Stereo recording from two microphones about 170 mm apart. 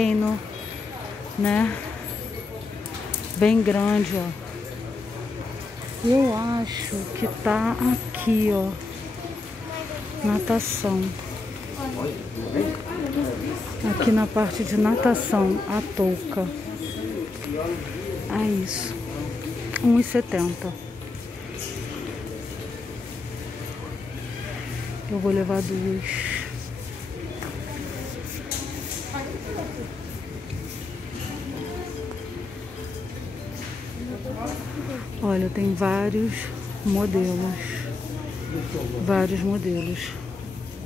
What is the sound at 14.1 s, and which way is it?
Speech, 15° right (ahead or behind).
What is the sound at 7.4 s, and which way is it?
Speech, 5° right (ahead or behind).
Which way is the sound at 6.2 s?
20° right (ahead or behind).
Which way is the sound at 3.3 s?
5° left (ahead or behind).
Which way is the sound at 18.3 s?
5° right (ahead or behind).